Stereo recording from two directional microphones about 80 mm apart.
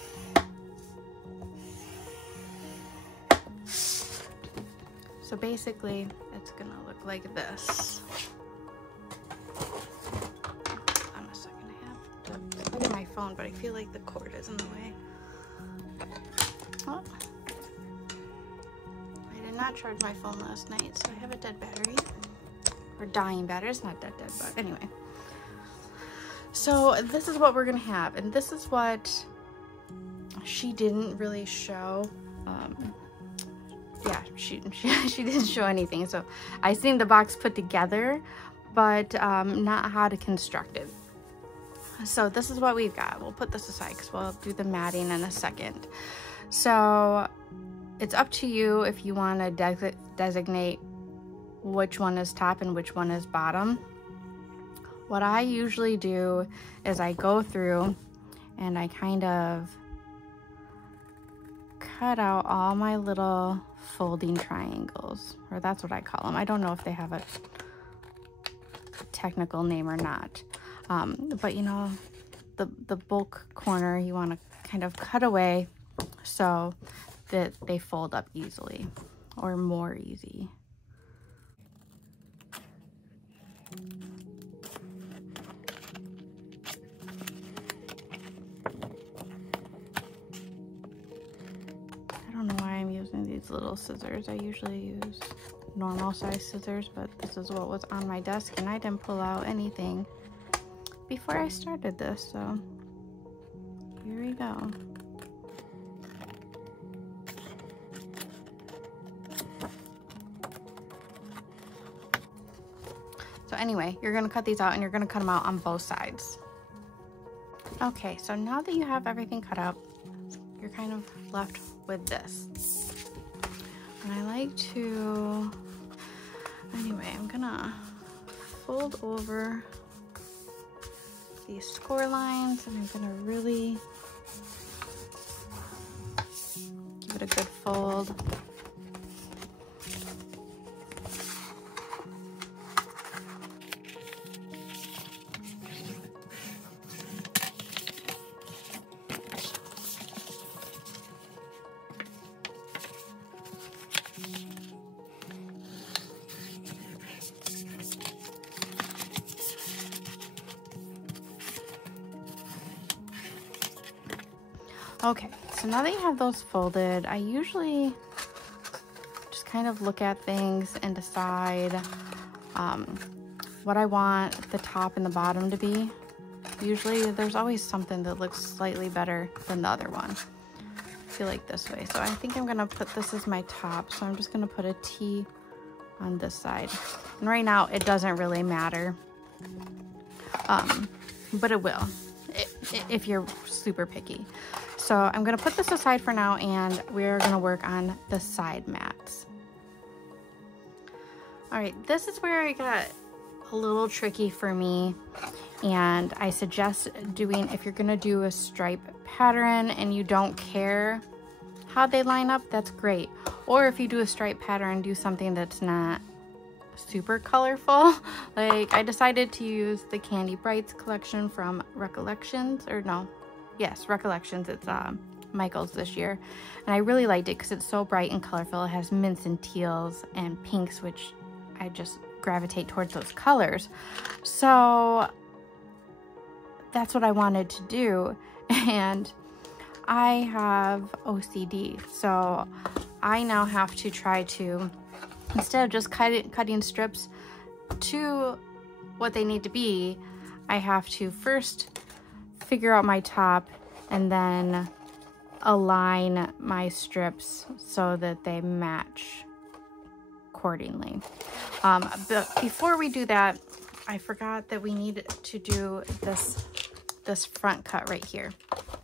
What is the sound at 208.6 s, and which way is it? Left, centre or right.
Speech, left.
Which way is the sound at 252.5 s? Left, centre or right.
Left.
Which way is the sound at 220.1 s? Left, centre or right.
Centre.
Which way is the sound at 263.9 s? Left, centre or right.
Centre.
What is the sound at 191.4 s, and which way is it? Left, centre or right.
Speech, left.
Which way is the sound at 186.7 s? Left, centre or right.
Centre.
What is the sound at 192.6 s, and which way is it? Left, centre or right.
Speech, centre.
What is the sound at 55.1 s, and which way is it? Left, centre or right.
Speech, centre.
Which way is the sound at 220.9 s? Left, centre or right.
Left.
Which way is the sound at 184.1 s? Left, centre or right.
Left.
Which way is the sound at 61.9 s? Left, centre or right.
Centre.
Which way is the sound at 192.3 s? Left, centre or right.
Centre.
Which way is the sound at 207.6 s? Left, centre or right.
Left.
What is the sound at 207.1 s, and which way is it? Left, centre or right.
Speech, centre.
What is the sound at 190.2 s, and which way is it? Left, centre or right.
Music, centre.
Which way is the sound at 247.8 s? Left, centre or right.
Centre.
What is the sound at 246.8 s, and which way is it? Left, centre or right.
A woman's voice, left.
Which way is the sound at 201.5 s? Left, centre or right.
Centre.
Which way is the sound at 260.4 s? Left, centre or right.
Centre.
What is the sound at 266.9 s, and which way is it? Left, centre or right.
Computer keyboard, centre.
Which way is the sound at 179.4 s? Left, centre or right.
Centre.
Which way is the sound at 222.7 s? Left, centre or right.
Left.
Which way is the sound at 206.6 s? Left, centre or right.
Centre.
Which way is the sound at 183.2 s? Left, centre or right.
Left.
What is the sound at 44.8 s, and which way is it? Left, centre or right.
Speech, centre.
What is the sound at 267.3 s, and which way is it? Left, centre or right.
A woman's voice, centre.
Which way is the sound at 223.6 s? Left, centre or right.
Centre.